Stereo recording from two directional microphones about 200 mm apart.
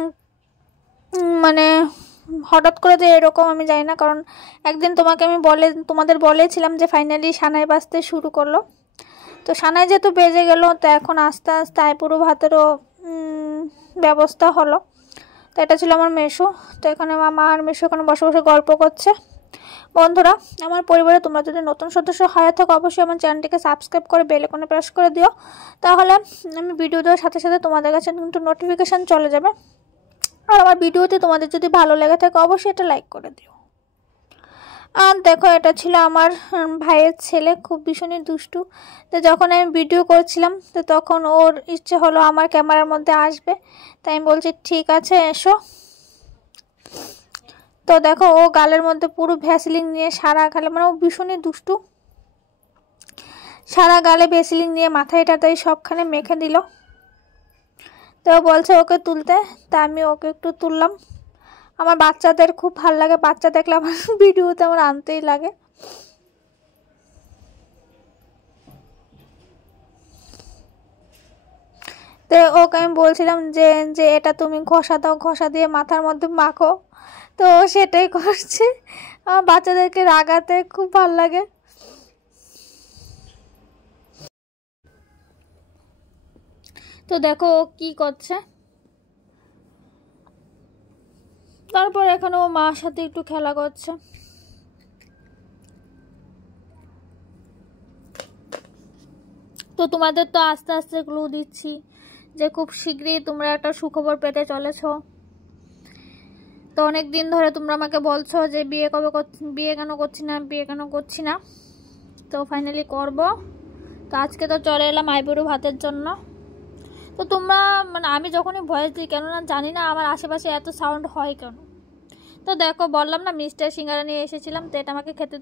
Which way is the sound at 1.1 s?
15° left (ahead or behind).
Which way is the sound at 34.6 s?
20° left (ahead or behind).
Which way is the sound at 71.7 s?
15° left (ahead or behind).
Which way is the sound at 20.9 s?
20° left (ahead or behind).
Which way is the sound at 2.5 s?
20° left (ahead or behind).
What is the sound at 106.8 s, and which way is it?
A woman's voice, 15° left (ahead or behind).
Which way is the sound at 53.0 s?
15° left (ahead or behind).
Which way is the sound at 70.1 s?
10° left (ahead or behind).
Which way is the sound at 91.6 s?
25° left (ahead or behind).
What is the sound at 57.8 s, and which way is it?
A woman's voice, 15° left (ahead or behind).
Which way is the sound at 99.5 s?
25° left (ahead or behind).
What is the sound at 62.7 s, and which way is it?
A woman's voice, 20° left (ahead or behind).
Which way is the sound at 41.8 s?
20° left (ahead or behind).